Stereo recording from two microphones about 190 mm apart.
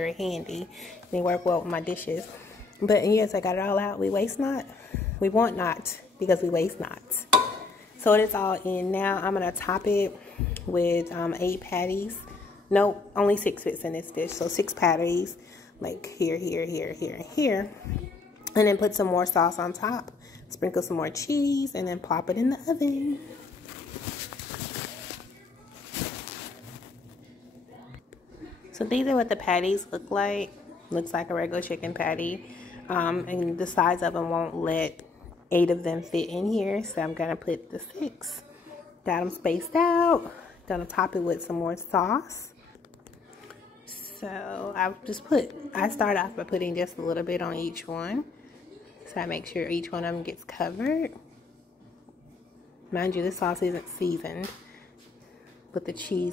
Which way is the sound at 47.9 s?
10° left (ahead or behind).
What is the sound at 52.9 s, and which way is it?
A woman's voice, 15° left (ahead or behind).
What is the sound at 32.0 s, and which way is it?
A woman's voice, 45° left (ahead or behind).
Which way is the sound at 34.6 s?
10° left (ahead or behind).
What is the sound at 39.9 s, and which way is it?
A woman's voice, 5° left (ahead or behind).